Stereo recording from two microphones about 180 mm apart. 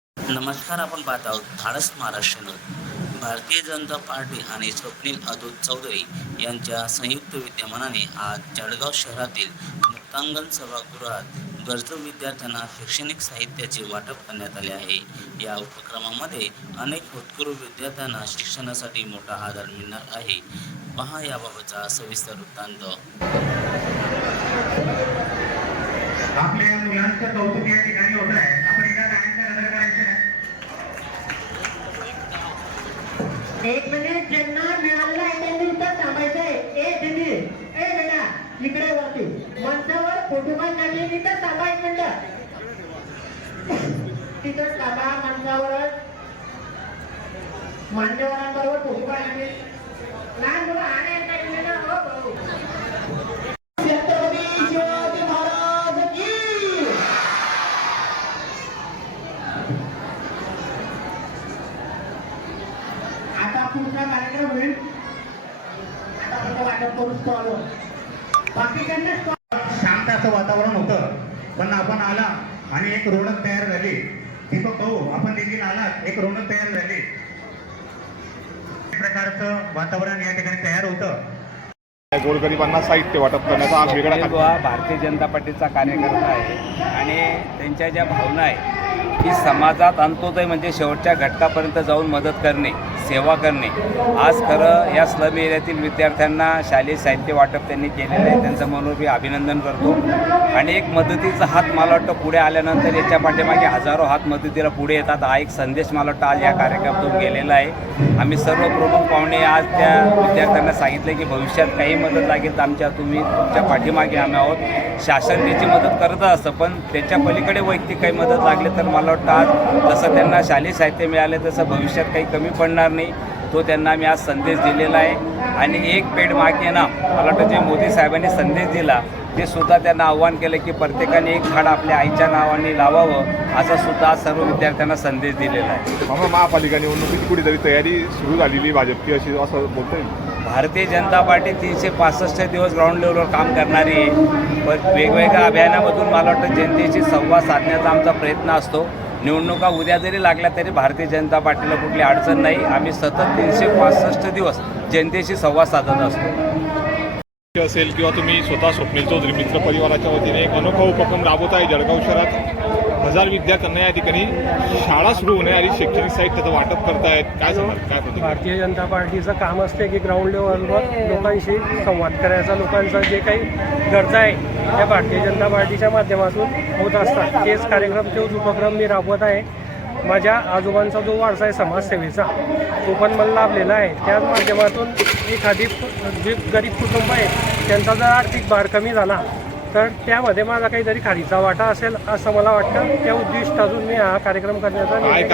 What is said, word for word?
नमस्कार. आपण पाहत आहोत धाडस महाराष्ट्र न्यूज. भारतीय जनता पार्टी आणि स्वप्नील अतुल चौधरी यांच्या संयुक्त विद्यमानाने आज जळगाव शहरातील मुक्तांगण सभागृहात गरजू विद्यार्थ्यांना शैक्षणिक साहित्याचे वाटप करण्यात आले आहे. या उपक्रमामध्ये अनेक होतकरू विद्यार्थ्यांना शिक्षणासाठी मोठा आधार मिळणार आहे. पहा याबाबतचा सविस्तर वृत्तांत. आपल्या मुलांचं कौतुक या ठिकाणी होत आहे. आपण एका गाण्याचा नजर करायचा आहे. एक मिनिट ज्यांना मिळालेला अटेंडन्स तर थांबायचंय. ए दीदी, ए बेटा, इकडे वरती मंचावर फोटो काढण्यासाठी तिथं थांबा. एक मिनिट तिथं थांबा. मंचावरच मान्यवरांबरोबर फोटो काढण्यासाठी लहान मुलं आणि येता येईल ना. हो भाऊ. पुढचा कार्यक्रम होईल. आता फक्त वाटप करून स्टॉल बाकीच्यांना शांत असं वातावरण होतं, पण आपण आला आणि एक रौनक तयार झाली. दीपक भाऊ, आपण देखील आलात, एक रौनक तयार झाली. प्रकारचं वातावरण या ठिकाणी तयार होतं. गोरगरिबांना साहित्य वाटप करण्याचा हा वेगळा भारतीय जनता पार्टीचा कार्यकर्ता आहे आणि त्यांच्या ज्या भावना आहे की समाजात अंत्योदय म्हणजे शेवटच्या घटकापर्यंत जाऊन मदत करणे, सेवा करणे. आज खरं या स्लम एरियातील विद्यार्थ्यांना शालेय साहित्य वाटप त्यांनी केलेलं आहे. त्यांचं मनोर मी अभिनंदन करतो. आणि एक मदतीचा हात मला वाटतं पुढे आल्यानंतर याच्या पाठीमागे हजारो हात मदतीला पुढे येतात. हा एक संदेश मला वाटतं आज या कार्यक्रमातून गेलेला आहे. आम्ही सर्व प्रमुख पाहुणे आज त्या विद्यार्थ्यांना सांगितले की भविष्यात काही मदत लागेल तर आमच्या तुम्ही तुमच्या पाठीमागे आम्ही आहोत. शासन त्याची मदत करत असतं, पण त्याच्या पलीकडे वैयक्तिक काही मदत लागली तर मला वाटतं आज जसं त्यांना शालेय साहित्य मिळाले तसं भविष्यात काही कमी पडणार नाही. तो त्यांना मी आज संदेश दिलेला आहे. आणि एक पेड माँ के नाम मला वाटतं जे मोदी साहेबांनी संदेश दिला ते सुद्धा त्यांना आव्हान केलं की प्रत्येकाने एक झाड आपल्या आईच्या नावाने लावावं, असा सुद्धा सर्व विद्यार्थ्यांना संदेश दिलेला आहे. महापालिका निवडणुकीची कुठेतरी तयारी सुरू झालेली भाजपची अशी असं बोलतोय. भारतीय जनता पार्टी तीनशे पासष्ट दिवस ग्राउंड लेवलवर काम करणारी आहे. पण वेगवेगळ्या अभियानामधून मला वाटतं जनतेशी संवाद साधण्याचा आमचा प्रयत्न असतो. निवडणुका उद्या जरी लागल्या तरी भारतीय जनता पार्टीला कुठली अडचण नाही. आम्ही सतत तीनशे पासष्ट दिवस जनतेशी संवाद साधत असतो. असेल किंवा तुम्ही स्वतः स्वप्नील चौधरी मित्र परिवाराच्या वतीने एक अनोखा उपक्रम राबवत आहे. जळगाव शहरात हजार विद्यार्थ्यांना या ठिकाणी शाळा सुरू होण्याआधी शैक्षणिक साहित्याचं वाटप करतायत. काय सांगाल, काय? भारतीय जनता पार्टीचं काम असते की ग्राउंड लेवलवर लोकांशी संवाद करायचा. लोकांचा जे काही गरजा आहे त्या भारतीय जनता पार्टीच्या माध्यमातून होत असतात. तेच कार्यक्रम, तोच उपक्रम मी राबवत आहे. माझ्या आजोबांचा जो वारसा आहे समाजसेवेचा, तो पण मला लाभलेला आहे. त्याच माध्यमातून एखादी जे गरीब कुटुंब आहे त्यांचा जर आर्थिक भार कमी झाला तर त्यामध्ये माझा काहीतरी खारीचा वाटा असेल असं मला वाटतं. त्या उद्दिष्टातून मी हा कार्यक्रम करण्याचा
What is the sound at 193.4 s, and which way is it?
Speech, 10° left (ahead or behind).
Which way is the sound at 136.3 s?
15° right (ahead or behind).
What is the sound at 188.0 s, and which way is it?
Speech, 10° left (ahead or behind).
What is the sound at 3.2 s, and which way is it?
A man's voice, centre (ahead or behind).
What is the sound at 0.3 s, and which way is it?
A man's voice, centre (ahead or behind).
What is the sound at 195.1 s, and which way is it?
Speech, 40° left (ahead or behind).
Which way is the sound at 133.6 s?
Centre (ahead or behind).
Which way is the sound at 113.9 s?
Centre (ahead or behind).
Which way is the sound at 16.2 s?
Centre (ahead or behind).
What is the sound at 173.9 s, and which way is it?
Speech, 5° left (ahead or behind).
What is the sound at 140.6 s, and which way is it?
A man's voice, centre (ahead or behind).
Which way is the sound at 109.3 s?
Centre (ahead or behind).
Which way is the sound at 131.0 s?
Centre (ahead or behind).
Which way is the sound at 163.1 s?
40° left (ahead or behind).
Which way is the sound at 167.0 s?
40° left (ahead or behind).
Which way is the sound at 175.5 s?
10° left (ahead or behind).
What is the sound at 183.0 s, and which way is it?
Speech, 5° left (ahead or behind).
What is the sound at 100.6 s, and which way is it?
A man's voice, centre (ahead or behind).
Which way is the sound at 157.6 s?
35° left (ahead or behind).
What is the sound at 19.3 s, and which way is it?
A man's voice, centre (ahead or behind).